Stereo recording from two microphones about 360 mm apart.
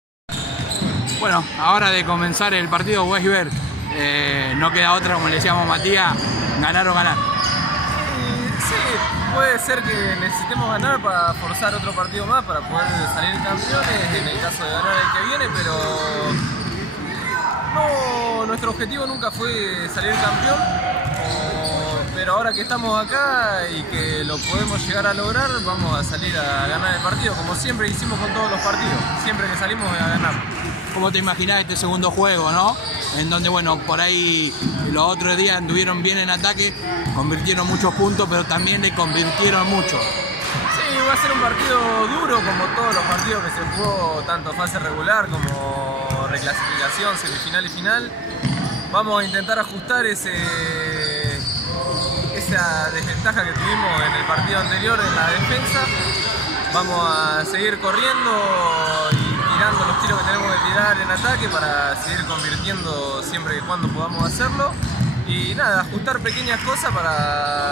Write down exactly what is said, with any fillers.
Bueno, ahora de comenzar el partido Weisberg, eh, no queda otra, como le decíamos a Matías, ganar o ganar. Eh, sí, puede ser que necesitemos ganar para forzar otro partido más, para poder salir campeones en el caso de ganar el que viene, pero no, nuestro objetivo nunca fue salir campeón, o, pero ahora que estamos acá y que lo podemos llegar a lograr, vamos a salir a ganar el partido, como siempre hicimos con todos los partidos, siempre que salimos a ganar. ¿Cómo te imaginás este segundo juego, no? En donde, bueno, por ahí los otros días anduvieron bien en ataque, convirtieron muchos puntos, pero también le convirtieron mucho. Sí, va a ser un partido duro, como todos los partidos que se jugó, tanto fase regular como reclasificación, semifinal y final. Vamos a intentar ajustar ese, esa desventaja que tuvimos en el partido anterior en la defensa. Vamos a seguir corriendo y tirando los tiros que tenemos que tirar en ataque para seguir convirtiendo siempre y cuando podamos hacerlo. Y nada, ajustar pequeñas cosas para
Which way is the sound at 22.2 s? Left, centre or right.
Centre.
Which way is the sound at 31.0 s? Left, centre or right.
Centre.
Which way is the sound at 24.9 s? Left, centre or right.
Centre.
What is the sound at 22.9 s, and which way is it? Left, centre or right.
Speech, centre.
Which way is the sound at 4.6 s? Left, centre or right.
Centre.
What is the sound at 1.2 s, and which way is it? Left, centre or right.
Speech, centre.